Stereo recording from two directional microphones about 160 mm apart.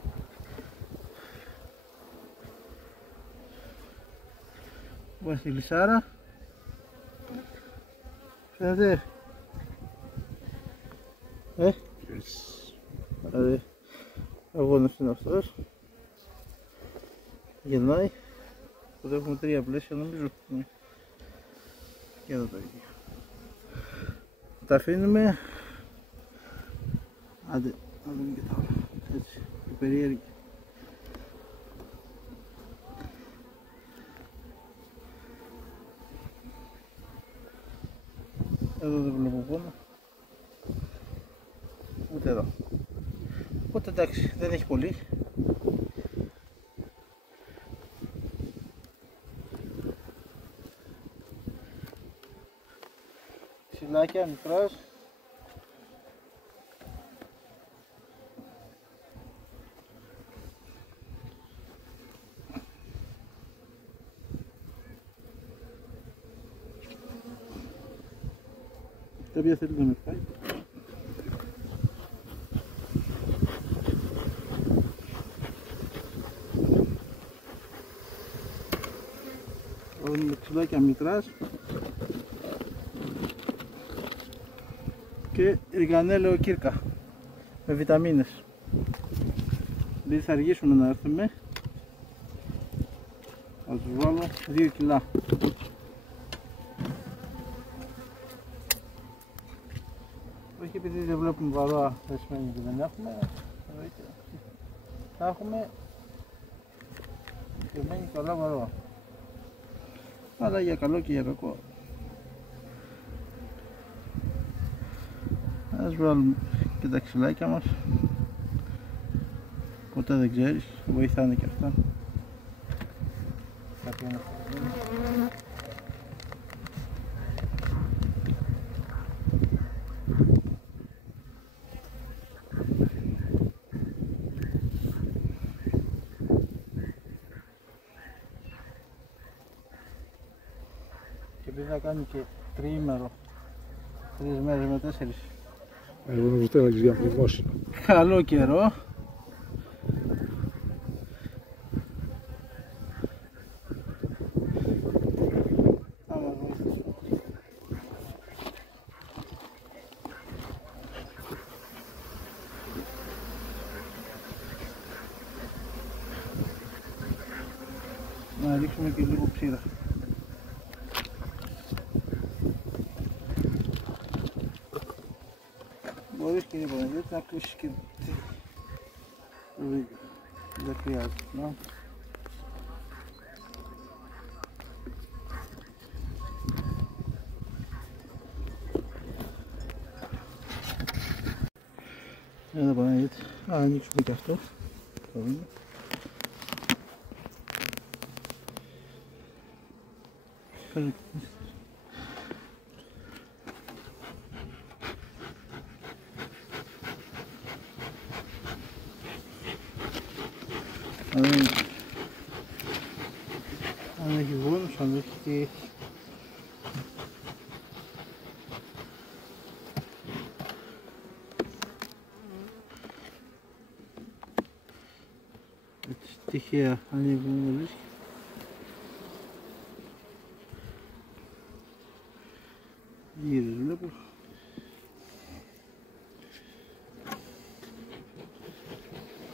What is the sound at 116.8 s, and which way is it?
Speech, centre (ahead or behind).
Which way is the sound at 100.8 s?
5° right (ahead or behind).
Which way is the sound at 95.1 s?
35° left (ahead or behind).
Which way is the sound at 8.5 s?
15° left (ahead or behind).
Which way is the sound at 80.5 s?
15° left (ahead or behind).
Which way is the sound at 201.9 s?
25° right (ahead or behind).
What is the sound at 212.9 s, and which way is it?
Train, 20° right (ahead or behind).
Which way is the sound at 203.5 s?
10° left (ahead or behind).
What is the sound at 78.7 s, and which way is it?
Insect, 15° right (ahead or behind).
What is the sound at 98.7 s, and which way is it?
Vehicle, 10° right (ahead or behind).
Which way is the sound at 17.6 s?
15° left (ahead or behind).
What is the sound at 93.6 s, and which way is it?
Wild animals, 5° left (ahead or behind).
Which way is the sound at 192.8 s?
15° left (ahead or behind).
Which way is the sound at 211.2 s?
5° right (ahead or behind).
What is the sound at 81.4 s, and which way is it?
Speech, 40° left (ahead or behind).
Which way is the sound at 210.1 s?
20° right (ahead or behind).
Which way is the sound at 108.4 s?
5° right (ahead or behind).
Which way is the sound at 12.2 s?
5° left (ahead or behind).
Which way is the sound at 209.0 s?
10° right (ahead or behind).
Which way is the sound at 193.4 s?
30° left (ahead or behind).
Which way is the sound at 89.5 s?
5° left (ahead or behind).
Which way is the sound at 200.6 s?
10° right (ahead or behind).